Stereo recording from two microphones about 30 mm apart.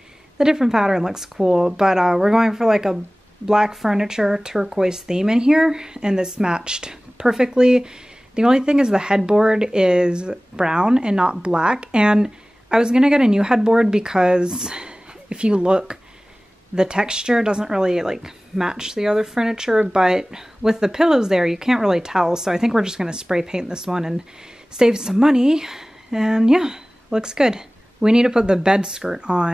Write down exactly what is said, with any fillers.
The different pattern looks cool, but uh, we're going for like a black furniture turquoise theme in here, and this matched perfectly. The only thing is the headboard is brown and not black, and I was gonna get a new headboard because if you look, the texture doesn't really like match the other furniture, but with the pillows there, you can't really tell. So I think we're just gonna spray paint this one and save some money. And yeah, looks good. We need to put the bed skirt on.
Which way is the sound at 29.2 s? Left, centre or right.
Right.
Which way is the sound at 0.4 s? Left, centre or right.
Right.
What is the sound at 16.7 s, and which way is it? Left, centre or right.
Speech, right.